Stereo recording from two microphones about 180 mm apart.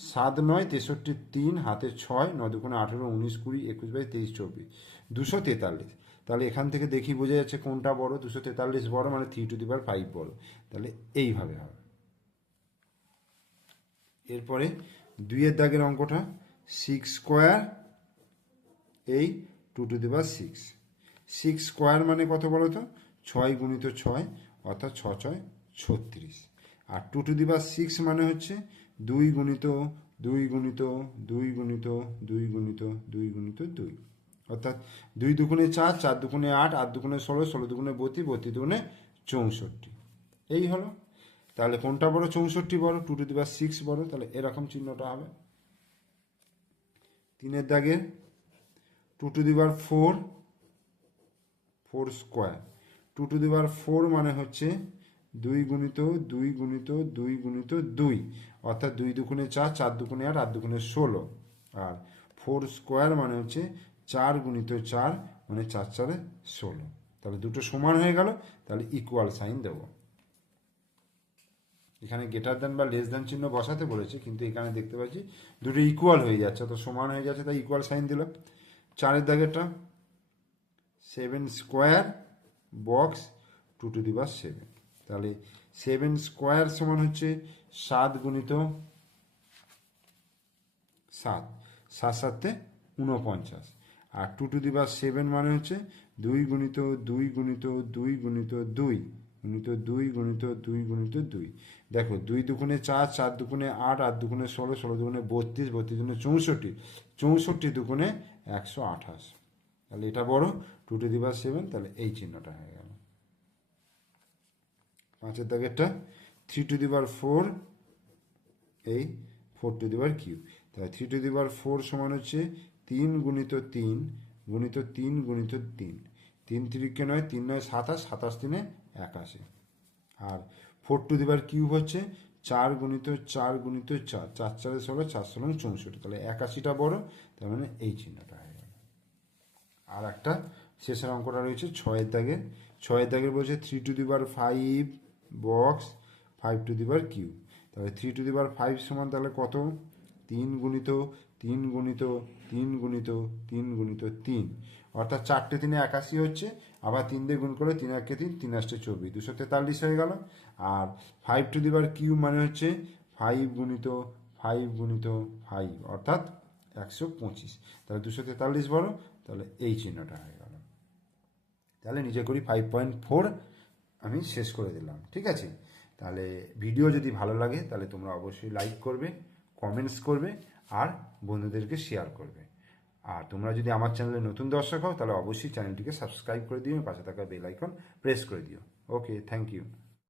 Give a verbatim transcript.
সাত নয় তেষট্টি তিন হাতে ছয় নয় দুগুণে আঠেরো উনিশ কুড়ি একুশ বাইশ তেইশ চব্বিশ দুশো তেতাল্লিশ। তাহলে এখান থেকে দেখি বোঝা যাচ্ছে কোনটা বড়, দুশো তেতাল্লিশ বড়, মানে three to the power five বড়। তাহলে এইভাবে হবে। এরপরে দুইয়ের দাগের অঙ্কটা সিক্স স্কোয়ার এই two to the power six. Six square মানে কত বলো তো, ছয় গুণিত ছয় অর্থাৎ ছ ছয় ছত্রিশ। আর two to the power six মানে হচ্ছে দুই গুণিত দুই গুণিত দুই গুণিত দুই গুণিত দুই গুণিত দুই, অর্থাৎ দুই দুগুণে চার, চার দুগুণে আট, আট দুগুণে ষোলো, ষোলো দুগুণে বত্রিশ, বত্রিশ দুগুণে চৌষট্টি। এই হলো। তাহলে কোনটা বড়, চৌষট্টি বড়, two to the power six বড়। তাহলে এরকম চিহ্নটা হবে। তিনের দাগে two to the power four four square. Two to the power four মানে হচ্ছে দুই গুণিত দুই গুণিত দুই গুণিত দুই, অর্থাৎ দুই দুগুণে চার, চার দুগুণে আট, আট দুগুণে ষোলো। আর ফোর স্কোয়ার মানে হচ্ছে চার গুণিত চার মানে চার চারে ষোলো। তাহলে দুটো সমান হয়ে গেল, তাহলে ইকুয়াল সাইন দেব। এখানে গ্রেটার দেন বা লেস দেন চিহ্ন বসাতে বলেছে, কিন্তু এখানে দেখতে পাচ্ছি দুটো ইকুয়াল হয়ে যাচ্ছে, তো সমান হয়ে যাচ্ছে, তাই ইকুয়াল সাইন দিল। চারের দাগেরটা seven square box to to the power seven. তাহলে সেভেন স্কোয়ার সমান হচ্ছে সাত গুণিত সাত, সাত সাতে ঊনপঞ্চাশ। আর two to the power seven মানে হচ্ছে দুই গুণিত দুই গুণিত দুই গুণিত দুই গুণিত দুই গুণিত দুই গুণিত দুই। দেখো দুই দুগুণে চার, চার দুগুণে আট, আট দুগুণে ষোলো, ষোলো দুগুণে বত্রিশ, বত্রিশ দুগুণে চৌষট্টি, চৌষট্টি দুগুণে একশো আঠাশ। তাহলে এটা বড়, two to the power seven. তাহলে এই চিহ্নটা হয়ে গেল। পাঁচের দাগেরটা three to the power four এই four to the power cube. তাহলে three to the power four সমান হচ্ছে তিন গুণিত তিন গুণিত তিন গুণিত তিন, তিন তিরিকে নয়, তিন নয় সাতাশ, সাতাশ তিনে একাশি। আর four to the power cube হচ্ছে চার গুণিত চার গুণিত চার, চার চারে ষোলো, চার ষোলো চৌষট্টি। তাহলে একাশিটা বড়, তার মানে এই চিহ্নটা হয়ে গেল। আর একটা শেষের অঙ্কটা রয়েছে ছয়ের দাগে। ছয়ের দাগে বলছে three to the power five box five to the power cube. তাহলে three to the power five সমান তাহলে কত, তিন গুণিত তিন গুণিত তিন গুণিত তিন গুণিত তিন, অর্থাৎ চারটে তিনে একাশি হচ্ছে, আবার তিন দিয়ে গুণ করে তিন একে তিন, তিন আসতে চব্বিশ, দুশো তেতাল্লিশ হয়ে গেল। আর five to the power cube মানে হচ্ছে ফাইভ গুণিত ফাইভ গুণিত ফাইভ, অর্থাৎ একশো পঁচিশ। তাহলে দুশো তেতাল্লিশ বড়, তাহলে এই চিহ্নটা হয়ে গেল। তাহলে নিচে করি ফাইভ পয়েন্ট ফোর আমি শেষ করে দিলাম। ঠিক আছে, তাহলে ভিডিও যদি ভালো লাগে তাহলে তোমরা অবশ্যই লাইক করবে, কমেন্টস করবে আর বন্ধুদেরকে শেয়ার করবে। আর তোমরা যদি আমার চ্যানেলে নতুন দর্শক হও তাহলে অবশ্যই চ্যানেলটিকে সাবস্ক্রাইব করে দিও, পাশে থাকা বেল আইকন প্রেস করে দিও। ওকে, থ্যাংক ইউ।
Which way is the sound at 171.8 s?
25° left (ahead or behind).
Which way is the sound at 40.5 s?
25° left (ahead or behind).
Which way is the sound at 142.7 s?
40° left (ahead or behind).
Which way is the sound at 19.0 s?
50° left (ahead or behind).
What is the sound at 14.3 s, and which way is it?
Speech, 40° left (ahead or behind).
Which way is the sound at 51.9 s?
50° left (ahead or behind).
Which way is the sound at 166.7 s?
30° left (ahead or behind).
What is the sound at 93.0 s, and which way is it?
Speech, 35° left (ahead or behind).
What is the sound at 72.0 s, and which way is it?
Speech, 35° left (ahead or behind).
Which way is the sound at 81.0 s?
40° left (ahead or behind).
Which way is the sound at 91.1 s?
45° left (ahead or behind).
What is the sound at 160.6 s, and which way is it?
Speech, 35° left (ahead or behind).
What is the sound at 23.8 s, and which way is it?
A man's voice, 45° left (ahead or behind).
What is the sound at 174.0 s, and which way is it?
Speech, 20° left (ahead or behind).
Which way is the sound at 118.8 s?
40° left (ahead or behind).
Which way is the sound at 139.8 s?
25° left (ahead or behind).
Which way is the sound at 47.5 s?
45° left (ahead or behind).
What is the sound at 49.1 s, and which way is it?
Speech, 50° left (ahead or behind).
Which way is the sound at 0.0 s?
30° left (ahead or behind).